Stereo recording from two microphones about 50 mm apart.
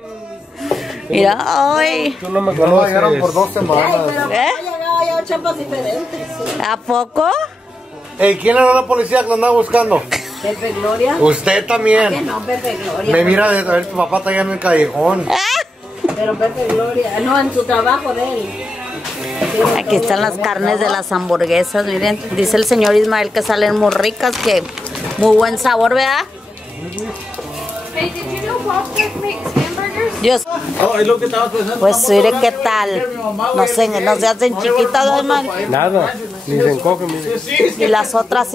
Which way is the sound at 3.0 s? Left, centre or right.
Centre.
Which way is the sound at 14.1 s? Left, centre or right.
Right.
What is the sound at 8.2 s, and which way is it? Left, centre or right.
Speech, right.